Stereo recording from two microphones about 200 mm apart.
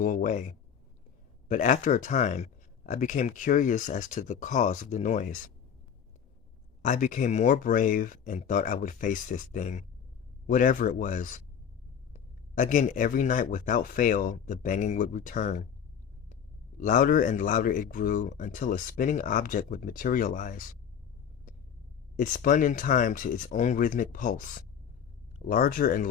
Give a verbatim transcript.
away. But after a time, I became curious as to the cause of the noise. I became more brave and thought I would face this thing, whatever it was. Again, every night without fail, the banging would return. Louder and louder it grew until a spinning object would materialize. It spun in time to its own rhythmic pulse, larger and larger.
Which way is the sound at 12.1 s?
40° left (ahead or behind).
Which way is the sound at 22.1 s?
40° left (ahead or behind).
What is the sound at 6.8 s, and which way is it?
Speech, 40° left (ahead or behind).